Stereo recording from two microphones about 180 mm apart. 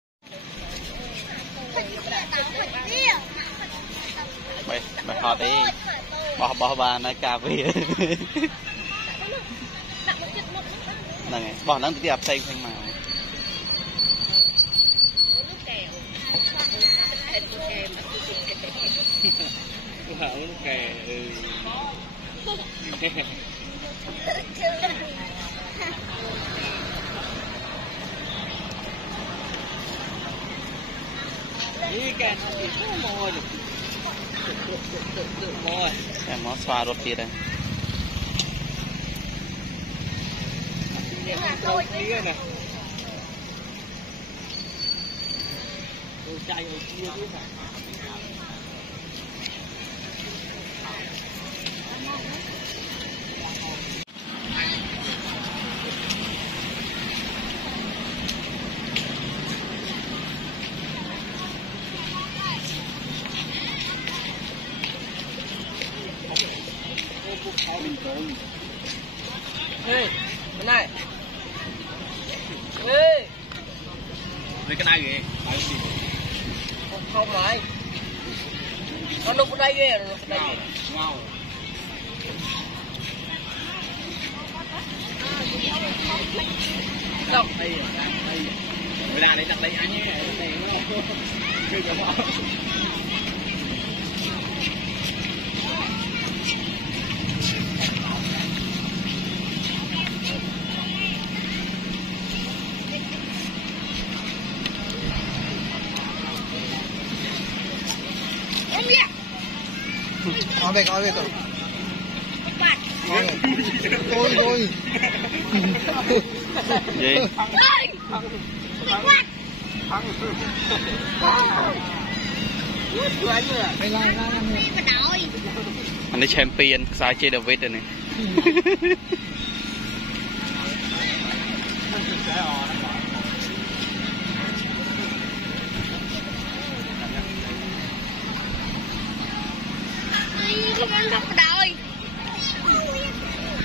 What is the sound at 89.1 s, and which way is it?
Speech, 60° right (ahead or behind).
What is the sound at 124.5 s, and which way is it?
Vehicle, 75° right (ahead or behind).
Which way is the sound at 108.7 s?
75° right (ahead or behind).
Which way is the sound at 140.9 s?
55° right (ahead or behind).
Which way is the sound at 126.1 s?
5° right (ahead or behind).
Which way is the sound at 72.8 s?
55° right (ahead or behind).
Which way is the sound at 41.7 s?
55° right (ahead or behind).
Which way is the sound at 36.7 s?
Centre (ahead or behind).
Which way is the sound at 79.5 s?
55° right (ahead or behind).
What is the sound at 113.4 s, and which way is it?
Vehicle, 60° right (ahead or behind).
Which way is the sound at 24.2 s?
55° right (ahead or behind).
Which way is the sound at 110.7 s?
40° right (ahead or behind).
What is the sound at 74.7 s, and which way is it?
Speech, 65° right (ahead or behind).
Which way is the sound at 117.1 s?
65° right (ahead or behind).